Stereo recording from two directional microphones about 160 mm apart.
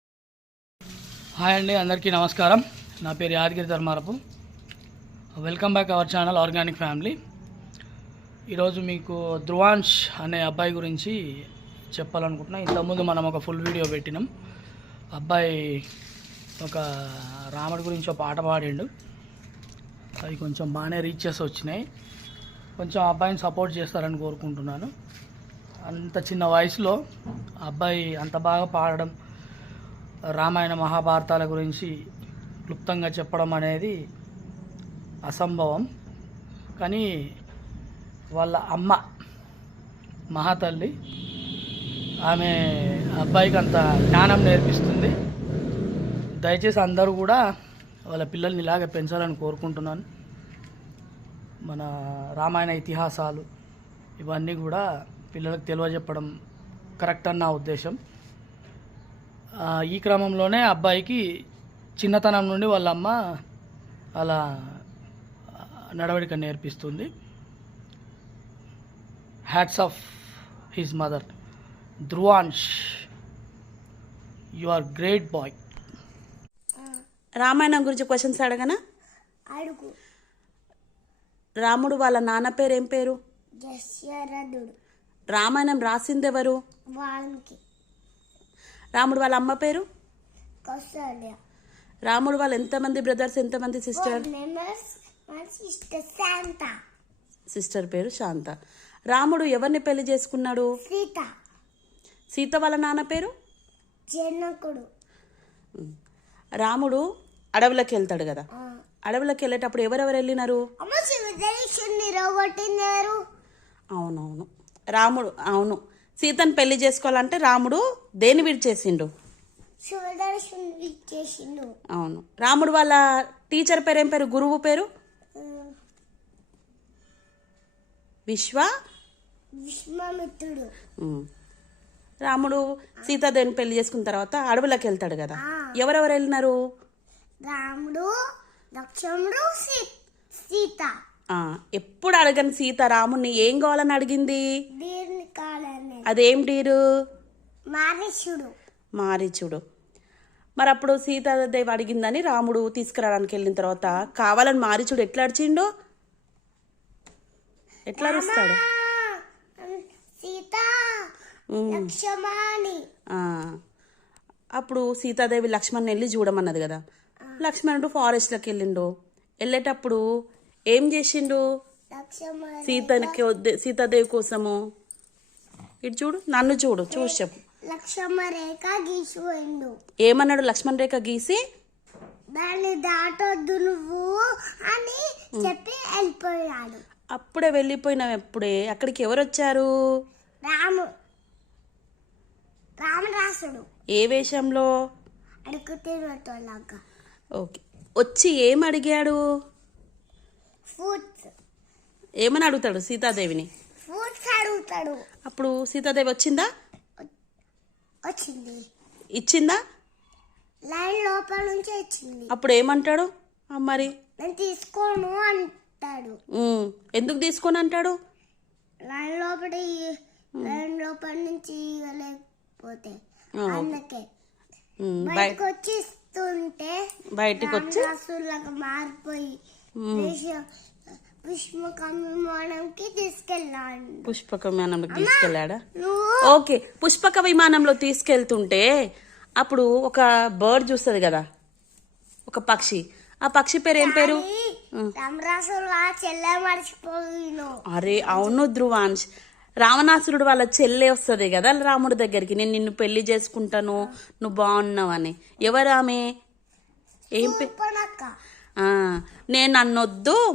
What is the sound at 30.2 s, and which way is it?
Speech, 10° right (ahead or behind).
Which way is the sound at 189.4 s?
Centre (ahead or behind).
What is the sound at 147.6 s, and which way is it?
A woman's voice, 5° right (ahead or behind).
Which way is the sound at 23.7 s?
10° right (ahead or behind).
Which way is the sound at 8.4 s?
5° right (ahead or behind).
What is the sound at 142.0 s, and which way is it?
A woman's voice, 5° right (ahead or behind).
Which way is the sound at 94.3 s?
15° right (ahead or behind).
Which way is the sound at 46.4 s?
10° right (ahead or behind).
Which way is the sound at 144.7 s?
10° right (ahead or behind).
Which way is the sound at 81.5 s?
5° right (ahead or behind).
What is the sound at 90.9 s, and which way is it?
A man's voice, 10° right (ahead or behind).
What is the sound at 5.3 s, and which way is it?
Speech, 5° right (ahead or behind).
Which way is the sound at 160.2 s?
10° right (ahead or behind).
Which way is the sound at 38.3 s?
15° right (ahead or behind).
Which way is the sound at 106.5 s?
5° right (ahead or behind).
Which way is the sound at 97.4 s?
Centre (ahead or behind).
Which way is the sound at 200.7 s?
10° right (ahead or behind).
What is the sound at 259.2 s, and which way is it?
A woman's voice, centre (ahead or behind).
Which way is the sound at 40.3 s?
10° right (ahead or behind).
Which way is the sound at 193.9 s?
5° left (ahead or behind).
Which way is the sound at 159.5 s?
10° right (ahead or behind).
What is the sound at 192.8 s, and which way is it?
A child's voice, 15° right (ahead or behind).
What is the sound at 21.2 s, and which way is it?
Speech, centre (ahead or behind).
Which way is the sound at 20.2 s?
20° right (ahead or behind).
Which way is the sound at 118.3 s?
5° left (ahead or behind).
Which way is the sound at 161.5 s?
10° right (ahead or behind).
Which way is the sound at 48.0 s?
5° right (ahead or behind).